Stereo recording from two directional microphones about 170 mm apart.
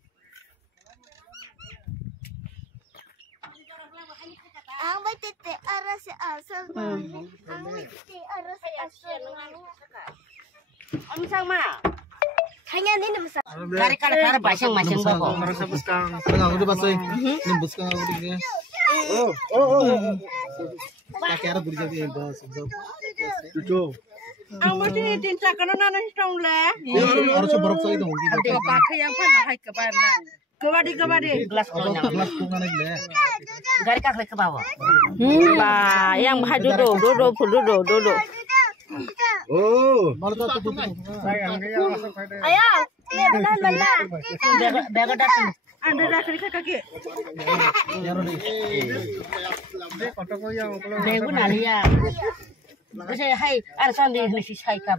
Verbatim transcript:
Ang bititi aras si asal. Ang bititi aras si asal. Ang sama. Hanya ini besar. Kari kari kari basang basang bapak. Harus habis kang. Kang udah basah. Nembus kang udah dia. Oh oh oh. Tak kira berjadi bos. Cucu. Ang masih tinta karena nanti strong lah. Harus berapa sekali dong? Ada pakai yang pun mahal kebarang. Kebadi kebadi. Gelas kolnya. Gelas kolnya lagi. Dari kaki ke bawah. Hmm. Bah, yang mahal duduk, duduk, duduk, duduk. Oh, malah tak tutup. Ayo, ini benar benar. Bega datang. Anda datang ke kaki. Bega naliya. Saya hai, arsan di nasi saya kap.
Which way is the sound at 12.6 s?
65° right (ahead or behind).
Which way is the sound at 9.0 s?
30° right (ahead or behind).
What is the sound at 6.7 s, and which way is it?
A woman's voice, 5° right (ahead or behind).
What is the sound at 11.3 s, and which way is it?
Speech, 10° right (ahead or behind).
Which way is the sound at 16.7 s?
10° right (ahead or behind).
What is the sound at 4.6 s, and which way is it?
A child's voice, 25° right (ahead or behind).